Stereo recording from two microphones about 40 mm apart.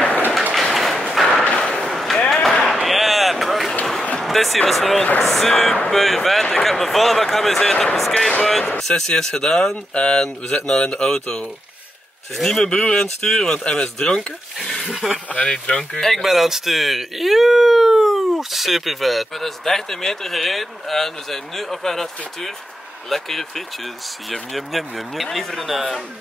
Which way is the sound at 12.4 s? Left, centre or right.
Centre.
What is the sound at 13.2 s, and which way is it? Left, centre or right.
Speech, centre.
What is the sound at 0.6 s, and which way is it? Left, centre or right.
Train, centre.